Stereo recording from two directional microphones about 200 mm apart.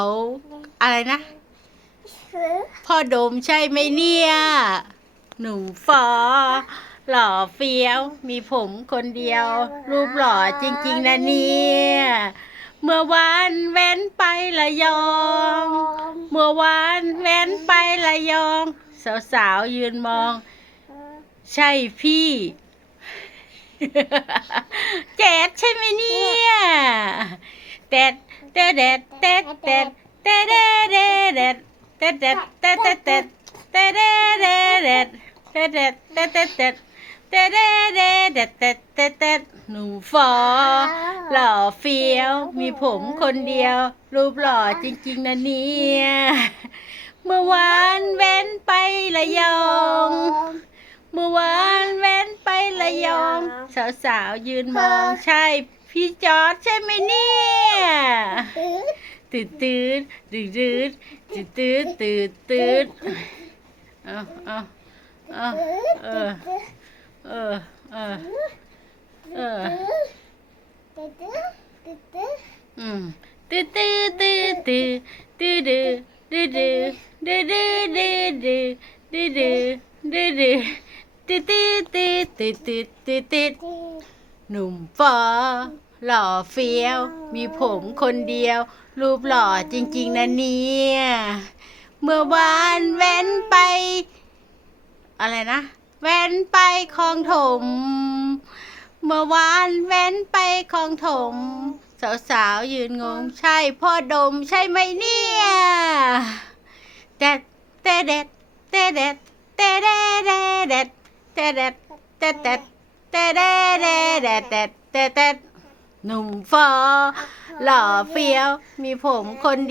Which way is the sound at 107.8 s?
Centre (ahead or behind).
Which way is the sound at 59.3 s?
5° left (ahead or behind).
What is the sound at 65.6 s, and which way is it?
Speech, 20° left (ahead or behind).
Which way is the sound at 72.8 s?
10° left (ahead or behind).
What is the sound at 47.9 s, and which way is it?
Child singing, 5° left (ahead or behind).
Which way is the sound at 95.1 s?
Centre (ahead or behind).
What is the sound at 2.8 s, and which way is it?
Speech, centre (ahead or behind).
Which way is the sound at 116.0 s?
10° left (ahead or behind).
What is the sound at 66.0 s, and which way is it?
Speech, 10° left (ahead or behind).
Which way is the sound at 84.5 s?
Centre (ahead or behind).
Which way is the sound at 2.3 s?
15° left (ahead or behind).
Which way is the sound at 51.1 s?
10° left (ahead or behind).